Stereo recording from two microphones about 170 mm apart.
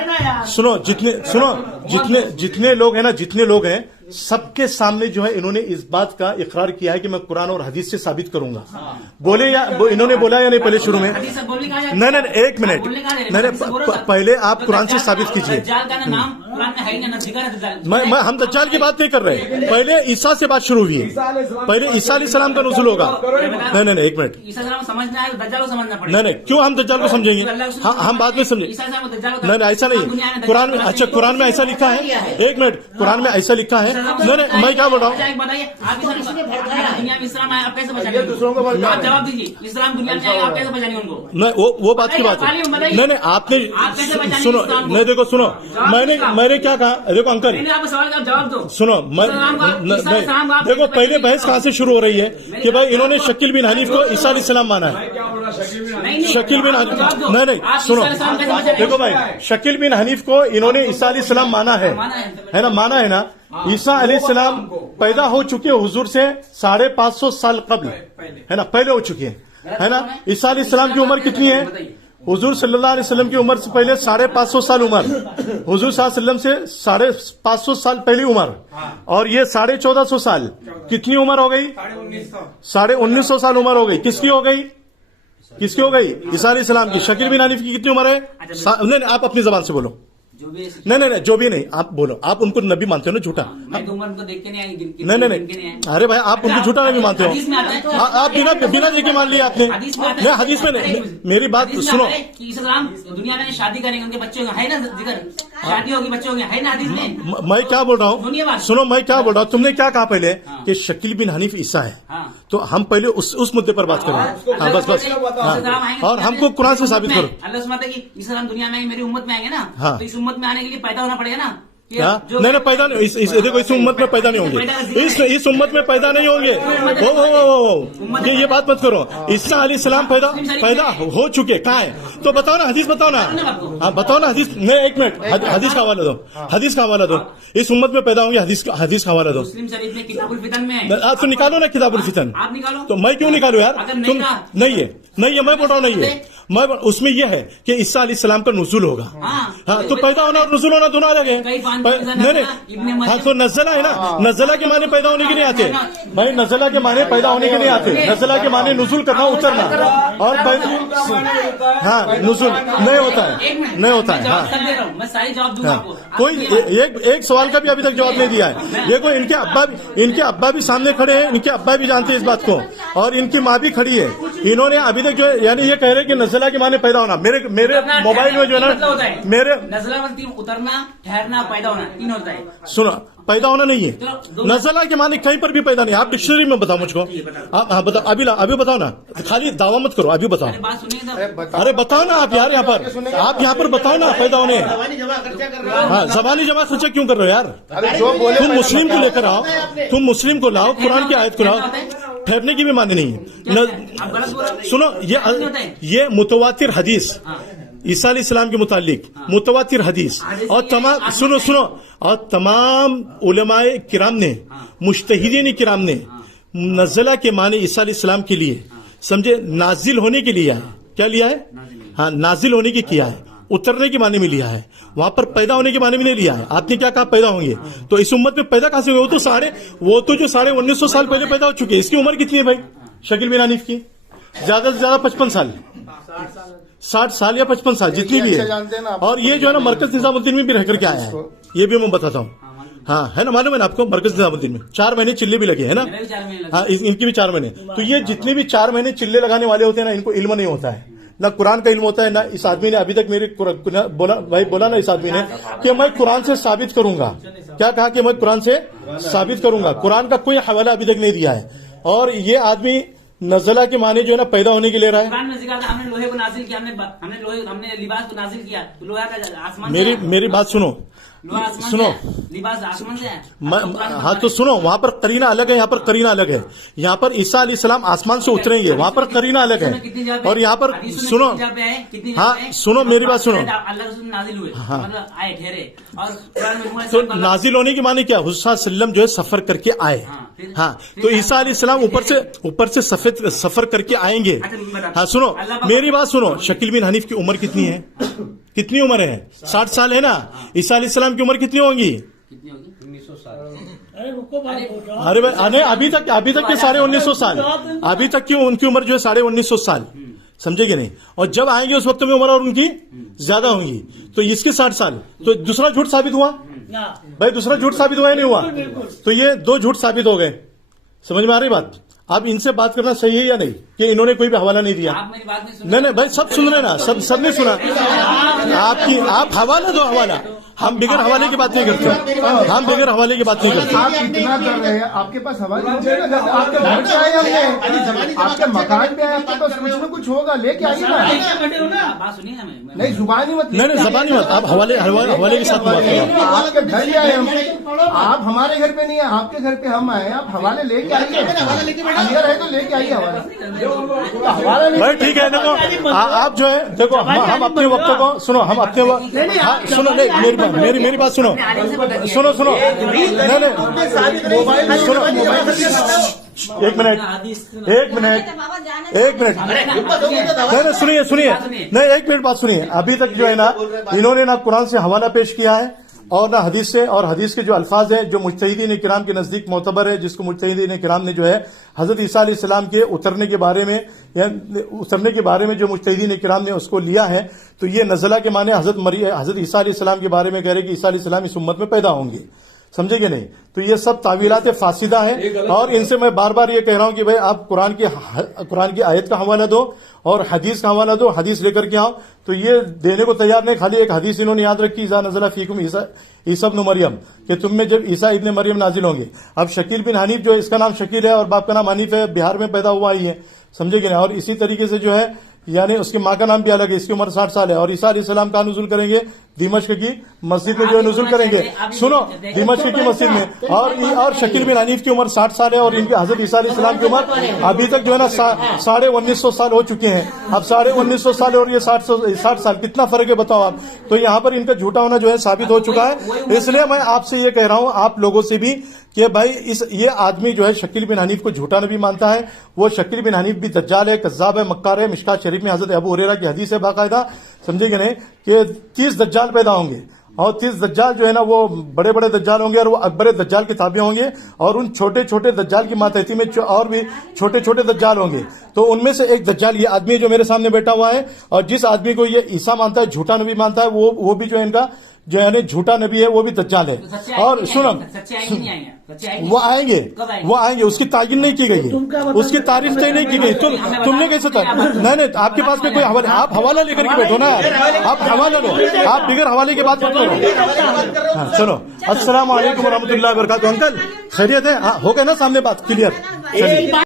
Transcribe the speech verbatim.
सुनो जितने सुनो जितने जितने लोग हैं ना जितने लोग हैं सबके सामने जो है इन्होंने इस बात का इकरार किया है कि मैं कुरान और हदीस से साबित करूंगा। बोले या इन्होंने बोला या नहीं पहले शुरू में? नहीं नहीं एक मिनट मैंने पहले आप कुरान से साबित कीजिए। मैं मैं हम दज्जाल की बात नहीं कर रहे, पहले ईसा से बात शुरू हुई है। पहले ईसा अलैहिस्सलाम का नुज़ूल होगा। नहीं नहीं एक मिनट समझना है, दज्जाल को समझना पड़ेगा। नहीं नहीं क्यों हम दज्जाल को समझेंगे? हाँ हम बाद में समझेंगे। नहीं नहीं ऐसा नहीं, कुरान में अच्छा कुरान में ऐसा लिखा है। एक मिनट कुरान में ऐसा लिखा है। नहीं नहीं मैं क्या बोल रहा हूँ, जवाब दीजिए। इस्लाम दुनिया में आप कैसे बचाएंगे उनको? नहीं वो वो बात की बात है। नहीं नहीं आपने सुनो, नहीं देखो सुनो, मैंने मैंने क्या कहा, देखो अंकल जवाब दो। सुनो मैं देखो पहले बहस कहाँ से शुरू हो रही है कि भाई इन्होंने शकील बिन हनीफ को ईसा अलैहिस्सलाम माना है। शकील बिन हनीफ नहीं नहीं सुनो देखो भाई, शकील बिन हनीफ को इन्होंने ईसा अलैहिस्सलाम माना है, है ना, माना है ना। ईसा अलैहिस्सलाम पैदा हो चुके हुजूर से साढ़े पांच सौ साल कबल, है ना, पहले हो चुके हैं, है ना। ईसा अलैहिस्सलाम की उम्र कितनी है? हुजूर सल्लल्लाहु अलैहि वसल्लम की उम्र से पहले साढ़े पांच सौ साल उम्र, हुजूर सल्लल्लाहु अलैहि वसल्लम से साढ़े पांच सौ साल पहली उम्र, और ये साढ़े चौदह सौ साल, कितनी उम्र हो गई? साढ़े उन्नीस सौ साल उम्र हो गई। किसकी हो गई? किसकी हो गई? ईसा अलैहिस्सलाम की। शकील बिन हनीफ की कितनी उम्र है? नहीं आप अपनी जबान से बोलो। नहीं नहीं नहीं जो भी नहीं आप बोलो, आप उनको नबी मानते हो ना, झूठा? मैं तो उम्र उनको देख के नहीं आई, गिन के नहीं नहीं नहीं अरे भाई आप उनको झूठा नबी मानते हो। आप बिना बिना देखे मान लिया आपने। नहीं हदीस में नहीं, मेरी बात सुनो। दुनिया में शादी करेंगे, उनके बच्चे है ना, जिक्र शादी होगी, बच्चे होंगे, है ना हदीस में। मैं क्या बोल रहा हूँ सुनो, मैं क्या बोल रहा हूँ, तुमने क्या कहा पहले कि शकील बिन हनीफ ईसा है, तो हम पहले उस उस मुद्दे पर बात करेंगे। हाँ बस बस और हमको कुरान से साबित करो। अल्लाह सुबहान की इस्लाम दुनिया में मेरी उम्मत में आएंगे ना, तो इस उम्मत में आने के लिए पैदा होना पड़ेगा ना। नहीं नहीं पैदा नहीं, इस, इस, देखो इस उम्मत में पैदा नहीं होंगे, इस इस उम्मत में पैदा नहीं होंगे। ओ ओ ओ ये ये बात मत करो। ईसा अलैहिस्सलाम पैदा पैदा हो चुके, कहाँ है? तो बताओ ना, हदीस बताओ ना। हाँ बताओ ना हदीस। नहीं एक मिनट हदीस का हवाला दो, हदीस का हवाला दो। इस उम्मत में पैदा होंगे, हदीस का हदीस का हवाला दो। आप तो निकालो ना किताबुल फितन। तो मैं क्यों निकालू यार? तुम नहीं है नहीं है मैं बोल रहा हूँ नहीं है। मैं उसमें यह है कि ईसा अलैहिस्सलाम का नुज़ूल होगा। हाँ तो पैदा होना और नुज़ूल होना दोनों अलग है। नहीं नहीं हाँ तो नज़ला है ना, नज़ला के माने पैदा होने के नहीं आते भाई, नज़ला के माने पैदा होने के नहीं आते। नज़ला के माने नुज़ूल करना, उतरना, और हाँ नुज़ूल नहीं होता है, नहीं होता है। हाँ कोई एक एक सवाल का भी अभी तक जवाब नहीं दिया है। देखो इनके अब्बा भी इनके अब्बा भी सामने खड़े हैं, इनके अब्बा भी जानते हैं इस बात को, और इनकी माँ भी खड़ी है। इन्होंने अभी तक जो है यानी ये कह रहे हैं कि नज़ला के माने पैदा होना। मेरे मेरे मोबाइल में जो है ना मेरे नज़ला उतरना, ठहरना, पैदा होना तीन होता है। सुनो पैदा होना नहीं है, नज़ला के माने कहीं पर भी पैदा नहीं। आप डिक्शनरी में बताओ मुझको। हाँ बताओ अभी अभी बताओ ना, खाली दावा मत करो, अभी बताओ। अरे बताओ ना आप यार, यहाँ पर आप यहाँ पर बताओ ना पैदा होने। हाँ ज़बानी जमा खर्चा क्यों कर रहे हो यार? तुम मुस्लिम को लेकर आओ, तुम मुस्लिम को लाओ, कुरान की आयत को लाओ। ठहरने की भी माने नहीं है। सुनो ये ये मुतवातिर हदीस ईसा अलैहिस्सलाम के मुतालिक मुतवातिर हदीस, और तमाम सुनो सुनो और तमाम उलमाए किराम ने, मुज्तहिदीन किराम ने नज़ला के माने ईसा अलैहिस्सलाम के लिए समझे नाजिल होने के लिए है। क्या लिया है? हाँ नाजिल होने की किया है, उतरने के माने में लिया है, वहां पर पैदा होने के माने में नहीं लिया है। आपने क्या कहा? पैदा होंगे। तो इस उम्मत में पैदा कहां से हुए? वो तो साढ़े वो तो जो साढ़े उन्नीस सौ साल पहले पैदा हो चुके हैं। इसकी उम्र कितनी है भाई शकील बिन हनीफ की? ज्यादा से ज्यादा पचपन साल, साठ साल या पचपन साल जितनी भी है। और ये जो है ना मरकज निजामुद्दीन में भी रह करके आया है, ये भी मैं बताता हूँ। हाँ है ना, मालूम है ना आपको? मरकज निजामुद्दीन में चार महीने चिल्ले भी लगे है ना। हाँ, इनकी भी चार महीने। तो ये जितने भी चार महीने चिल्ले लगाने वाले होते हैं ना, इनको इल्म नहीं होता है, ना कुरान का इल्म होता है, ना इस आदमी ने अभी तक मेरे बोला भाई बोला ना इस आदमी ने कि मैं कुरान से साबित करूंगा। क्या कहा कि मैं कुरान से साबित करूंगा? कुरान का कोई हवाला अभी तक नहीं दिया है। और ये आदमी नज़ला के माने जो है ना पैदा होने के लिए रहा है। हमने लोहे को नाजिल किया, हमने हमने लोहे हमने लिबास को नाजिल किया, तो लोहा का आसमान। मेरी मेरी बात सुनो, सुनो, लिबास आसमान से है। हाँ तो सुनो, वहाँ पर करीना अलग है, यहाँ पर करीना अलग है। यहाँ पर ईसा अलैहिस्सलाम आसमान से उतरेंगे, वहाँ पर करीना अलग है। और यहाँ पर सुनो, हाँ सुनो मेरी बात सुनो, नाजिल हुए आए ठहरे। और तो नाजिल होने की माने क्या? हुज़ूर सल्लम जो है सफर करके आए। हाँ तो ईसा अलैहिस्सलाम ऊपर से ऊपर से सफेद सफर करके आएंगे। हाँ सुनो मेरी बात सुनो, शकील बिन हनीफ की उम्र कितनी है? कितनी उम्र है? साठ साल है ना। ईसा अलैहिस्सलाम की उम्र कितनी होगी? उन्नीस सौ साल। अरे भाई अभी तक अभी तक के साढ़े उन्नीस सौ साल, अभी तक की उनकी उम्र जो है साढ़े उन्नीस सौ साल, समझेगे नहीं? और जब आएंगे उस वक्त में उम्र और उनकी ज्यादा होंगी, तो इसकी साठ साल। तो दूसरा झूठ साबित हुआ भाई, दूसरा झूठ साबित हुआ या नहीं हुआ? तो ये दो झूठ साबित हो गए। समझ में आ रही बात? आप इनसे बात करना सही है या नहीं कि इन्होंने कोई भी हवाला नहीं दिया? नहीं नहीं भाई, सब सुन रहे ना, सब सबने सुना। आपकी आप हवाला दो, हवाला। हम बिगर हवाले की बात नहीं करते, हम बिगर हवाले की बात नहीं करते। आप इतना कर रहे हैं, आपके पास हवाले आपके घर पे आए, आपके मकान पे आए, आपके पास कुछ न कुछ होगा, लेके आइए ना। नहीं जुबानी मत, नहीं नहीं जुबानी मत, आप हवाले हवाले के साथ बात करें। आपके घर ही आए हम, आप हमारे घर पे नहीं है, आपके घर पे हम आए, आप हवाले लेके आइए। अंदर है तो लेके आइए हवाला। भाई ठीक है, देखो आप जो है, देखो हम अपने वक्त को सुनो, हम अपने वक्त सुनो, नहीं मेरी मेरी मेरी बात सुनो, सुनो सुनो नहीं नहीं सुनो, एक मिनट एक मिनट एक मिनट नहीं नहीं सुनिए सुनिए नहीं एक मिनट बात सुनिए। अभी तक जो है ना, इन्होंने ना कुरान से हवाला पेश किया है और ना हदीस से, और हदीस के जो अल्फाज है जो मुज्तहिदीन किराम के नजदीक मोतबर है, जिसको मुज्तहिदीन किराम ने जो है हजरत ईसा अलैहिस्सलाम के उतरने के बारे में या उतरने के बारे में जो मुज्तहिदीन किराम ने उसको लिया है, तो ये नज़ला के माने हजरत मरी हजरत ईसा अलैहिस्सलाम के बारे में कह रहे कि ईसा अलैहिस्सलाम इस उम्मत में पैदा होंगे, समझेगे नहीं? तो ये सब तावीलात फासिदा है। और इनसे मैं बार बार ये कह रहा हूं कि भाई आप कुरान की कुरान की आयत का हवाला दो और हदीस का हवाला दो, हदीस लेकर के आओ। तो ये देने को तैयार नहीं, खाली एक हदीस इन्होंने याद रखी, इज़ा नज़ला फीकुम ईसा ईसा इब्न मरियम, कि तुम में जब ईसा इब्न मरियम नाजिल होंगे। अब शकील बिन हनीफ जो है, इसका नाम शकील है और बाप का नाम हनीफ है, बिहार में पैदा हुआ ही है, समझेगे नहीं? और इसी तरीके से जो है, यानी उसकी माँ का नाम भी अलग है, इसकी उम्र साठ साल है। और ईसा अलैहिस्सलाम का नुज़ुल करेंगे दिमश्क की मस्जिद में, जो है नुज़ुल करेंगे, सुनो, दिमश्क की मस्जिद में। और और शकील बिन हनीफ की उम्र साठ साल है और इनके हजरत ईसा अलैहिस्सलाम की उम्र अभी तक जो है ना साढ़े उन्नीस सौ साल हो चुके हैं। अब साढ़े उन्नीस सौ साल और ये साठ साठ साल, कितना फर्क है बताओ आप? तो यहाँ पर इनका झूठा होना जो है साबित हो चुका है। इसलिए मैं आपसे ये कह रहा हूँ, आप लोगों से भी, कि भाई इस ये आदमी जो है शकील बिन हनीफ को झूठा नबी मानता है। वो शकील बिन हनीफ भी दज्जाल है, कज़्ज़ाब है, मक्कार है। मिशकात शरीफ में हजरत अबू हुरैरा की हदीस है बाकायदा, समझेंगे नहीं, कि तीस दज्जाल पैदा होंगे और तीस दज्जाल जो है ना वो बड़े बड़े दज्जाल होंगे और वो अकबर दज्जाल के ताबे होंगे। और उन छोटे छोटे दज्जाल की मातहती में और भी छोटे छोटे दज्जाल होंगे। तो उनमें से एक दज्जाल ये आदमी जो मेरे सामने बैठा हुआ है, और जिस आदमी को ये ईसा मानता है, झूठा नबी मानता है, वो वो भी जो है इनका जो है झूठा नबी है, वो भी दज्जाल है। और सुनो, वो आएंगे वो आएंगे उसकी तायीन नहीं की गई है, उसकी तारीफ तय नहीं की गई। तुम तुमने कैसे था? नहीं नहीं, आपके पास में कोई हवाला, आप हवाला लेकर के बैठो ना, आप हवाला लो, आप बिगर हवाले की बात मत करो। हाँ चलो, अस्सलाम वालेकुम व रहमतुल्लाहि व बरकातुहू। अंकल खैरियत है? हाँ हो गया ना सामने बात क्लियर?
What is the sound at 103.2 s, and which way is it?
A man's voice, 35° left (ahead or behind).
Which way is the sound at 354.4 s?
15° left (ahead or behind).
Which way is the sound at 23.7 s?
30° left (ahead or behind).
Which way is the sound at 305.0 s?
40° left (ahead or behind).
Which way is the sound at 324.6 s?
30° left (ahead or behind).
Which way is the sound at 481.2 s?
15° left (ahead or behind).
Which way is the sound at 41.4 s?
35° left (ahead or behind).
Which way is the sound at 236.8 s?
30° left (ahead or behind).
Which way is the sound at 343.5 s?
35° left (ahead or behind).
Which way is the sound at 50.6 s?
45° left (ahead or behind).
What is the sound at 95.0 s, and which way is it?
A man's voice, 25° left (ahead or behind).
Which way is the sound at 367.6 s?
20° left (ahead or behind).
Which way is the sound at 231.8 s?
40° left (ahead or behind).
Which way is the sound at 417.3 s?
25° left (ahead or behind).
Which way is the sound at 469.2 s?
25° left (ahead or behind).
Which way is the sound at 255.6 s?
30° left (ahead or behind).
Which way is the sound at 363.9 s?
15° left (ahead or behind).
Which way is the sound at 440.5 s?
25° left (ahead or behind).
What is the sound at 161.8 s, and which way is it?
A man's voice, 25° left (ahead or behind).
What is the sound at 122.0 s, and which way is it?
A man's voice, 30° left (ahead or behind).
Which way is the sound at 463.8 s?
25° left (ahead or behind).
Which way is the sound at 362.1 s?
30° left (ahead or behind).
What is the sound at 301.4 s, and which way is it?
A man's voice, 45° left (ahead or behind).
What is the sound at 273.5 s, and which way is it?
A man's voice, 25° left (ahead or behind).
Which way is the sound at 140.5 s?
40° left (ahead or behind).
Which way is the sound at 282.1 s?
30° left (ahead or behind).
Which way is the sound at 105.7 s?
25° left (ahead or behind).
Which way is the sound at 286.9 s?
35° left (ahead or behind).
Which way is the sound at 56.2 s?
35° left (ahead or behind).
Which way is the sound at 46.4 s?
35° left (ahead or behind).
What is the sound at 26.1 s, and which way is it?
A man's voice, 35° left (ahead or behind).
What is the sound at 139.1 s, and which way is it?
A man's voice, 35° left (ahead or behind).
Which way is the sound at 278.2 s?
30° left (ahead or behind).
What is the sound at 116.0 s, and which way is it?
A man's voice, 30° left (ahead or behind).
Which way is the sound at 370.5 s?
20° left (ahead or behind).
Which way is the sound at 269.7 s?
35° left (ahead or behind).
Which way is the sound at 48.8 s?
45° left (ahead or behind).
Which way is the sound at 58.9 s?
10° left (ahead or behind).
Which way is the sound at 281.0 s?
40° left (ahead or behind).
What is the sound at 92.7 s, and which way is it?
A man's voice, 30° left (ahead or behind).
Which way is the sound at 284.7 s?
30° left (ahead or behind).